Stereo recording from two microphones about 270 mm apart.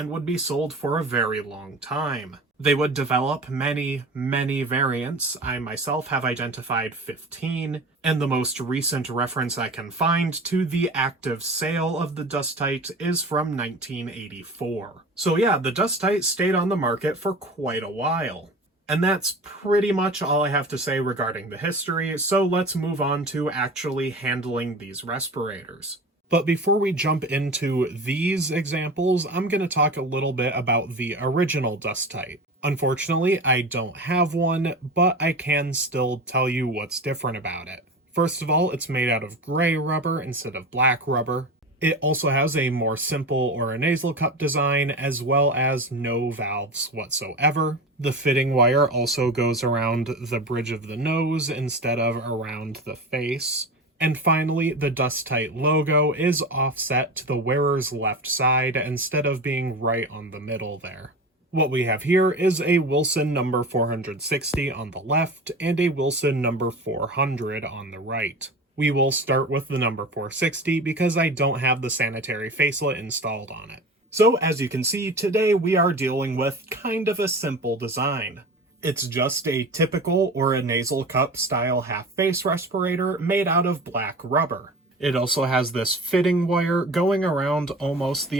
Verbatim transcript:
and would be sold for a very long time. They would develop many, many variants. I myself have identified fifteen, and the most recent reference I can find to the active sale of the Dustite is from nineteen eighty-four. So yeah, the Dustite stayed on the market for quite a while. And that's pretty much all I have to say regarding the history, so let's move on to actually handling these respirators. But before we jump into these examples, I'm going to talk a little bit about the original Dustite. Unfortunately, I don't have one, but I can still tell you what's different about it. First of all, it's made out of gray rubber instead of black rubber. It also has a more simple or a nasal cup design, as well as no valves whatsoever. The fitting wire also goes around the bridge of the nose instead of around the face. And finally, the Dustite logo is offset to the wearer's left side instead of being right on the middle there. What we have here is a Wilson number four hundred sixty on the left and a Wilson number four hundred on the right. We will start with the number four sixty because I don't have the sanitary facelet installed on it. So as you can see, today we are dealing with kind of a simple design. It's just a typical or a nasal cup style half face respirator made out of black rubber. It also has this fitting wire going around almost the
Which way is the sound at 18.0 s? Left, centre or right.
Centre.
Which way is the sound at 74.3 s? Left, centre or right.
Centre.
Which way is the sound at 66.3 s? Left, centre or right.
Right.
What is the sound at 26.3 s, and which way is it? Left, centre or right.
Speech, right.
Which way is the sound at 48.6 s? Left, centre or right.
Centre.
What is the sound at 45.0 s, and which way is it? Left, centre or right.
Speech, right.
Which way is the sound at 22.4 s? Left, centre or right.
Centre.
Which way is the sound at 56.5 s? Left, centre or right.
Right.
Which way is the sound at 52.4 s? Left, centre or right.
Centre.